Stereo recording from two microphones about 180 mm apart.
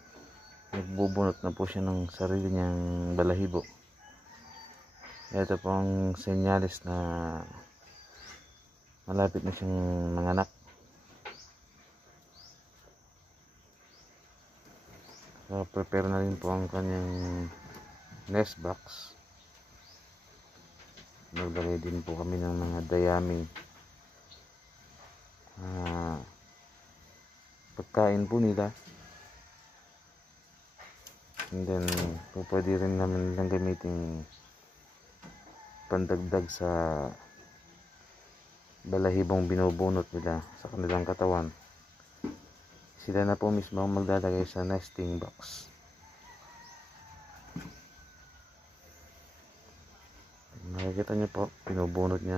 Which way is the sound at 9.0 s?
15° right (ahead or behind).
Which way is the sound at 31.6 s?
10° left (ahead or behind).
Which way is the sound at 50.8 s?
10° right (ahead or behind).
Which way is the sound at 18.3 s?
5° right (ahead or behind).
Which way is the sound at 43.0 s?
15° left (ahead or behind).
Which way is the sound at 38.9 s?
15° left (ahead or behind).